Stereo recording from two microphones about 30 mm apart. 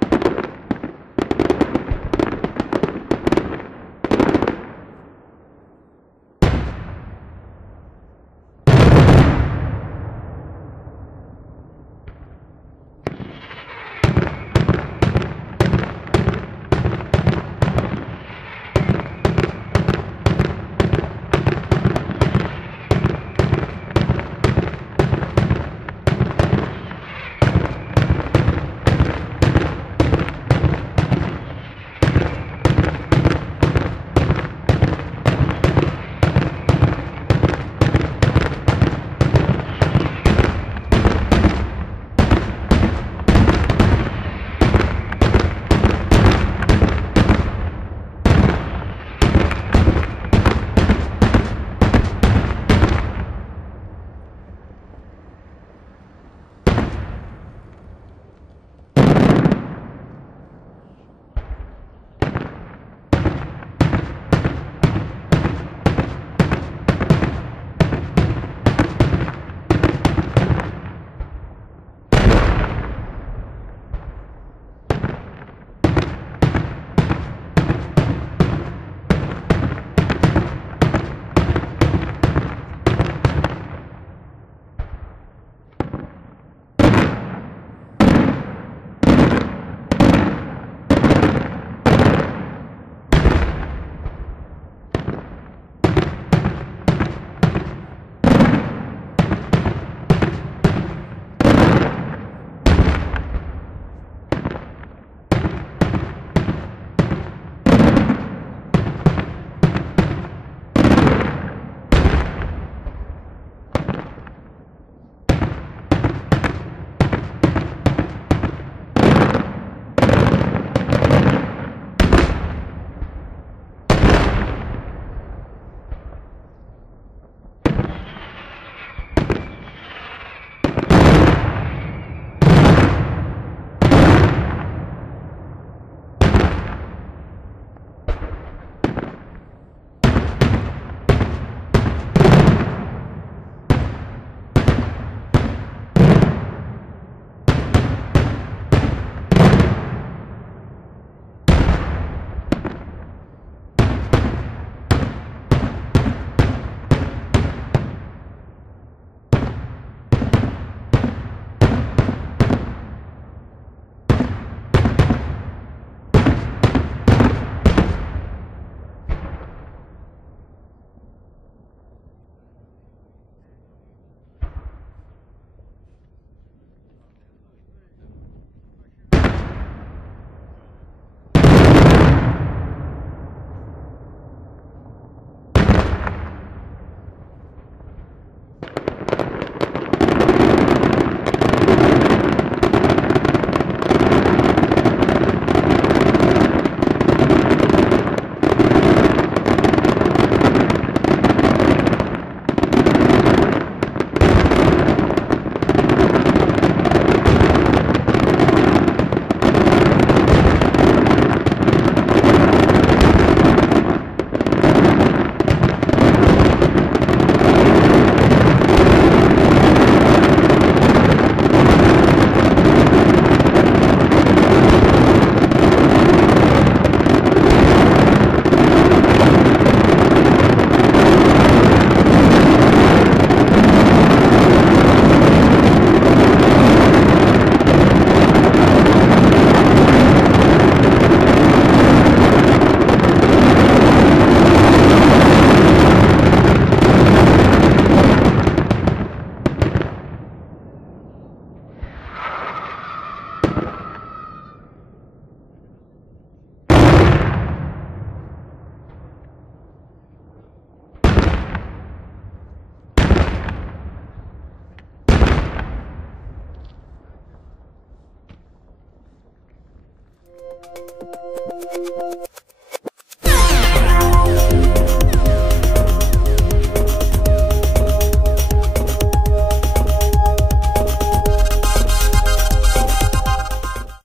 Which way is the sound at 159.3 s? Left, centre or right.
Centre.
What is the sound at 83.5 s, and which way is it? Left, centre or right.
Fireworks, centre.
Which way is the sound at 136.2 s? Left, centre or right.
Centre.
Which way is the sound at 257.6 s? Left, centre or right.
Centre.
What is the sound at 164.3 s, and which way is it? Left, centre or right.
Music, centre.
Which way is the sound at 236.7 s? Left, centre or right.
Centre.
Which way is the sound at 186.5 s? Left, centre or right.
Centre.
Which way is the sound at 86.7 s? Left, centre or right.
Centre.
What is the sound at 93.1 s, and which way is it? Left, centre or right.
Fireworks, centre.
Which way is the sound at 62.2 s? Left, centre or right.
Centre.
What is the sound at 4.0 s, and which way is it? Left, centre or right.
Machine gun, centre.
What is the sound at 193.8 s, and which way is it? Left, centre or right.
Fireworks, centre.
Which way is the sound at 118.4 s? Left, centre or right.
Centre.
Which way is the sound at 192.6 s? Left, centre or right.
Centre.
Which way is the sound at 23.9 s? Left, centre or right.
Centre.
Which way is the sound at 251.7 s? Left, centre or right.
Centre.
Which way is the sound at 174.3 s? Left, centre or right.
Centre.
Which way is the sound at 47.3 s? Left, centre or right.
Centre.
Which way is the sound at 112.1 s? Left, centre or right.
Centre.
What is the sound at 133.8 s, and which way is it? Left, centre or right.
Artillery fire, centre.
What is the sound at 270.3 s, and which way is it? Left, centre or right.
Music, centre.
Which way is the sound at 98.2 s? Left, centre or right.
Centre.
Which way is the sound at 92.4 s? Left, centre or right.
Centre.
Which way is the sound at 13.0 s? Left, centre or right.
Centre.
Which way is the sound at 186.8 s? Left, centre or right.
Centre.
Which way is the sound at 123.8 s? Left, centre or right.
Centre.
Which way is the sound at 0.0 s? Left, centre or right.
Centre.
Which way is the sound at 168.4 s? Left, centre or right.
Centre.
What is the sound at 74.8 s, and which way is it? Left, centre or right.
Fireworks, centre.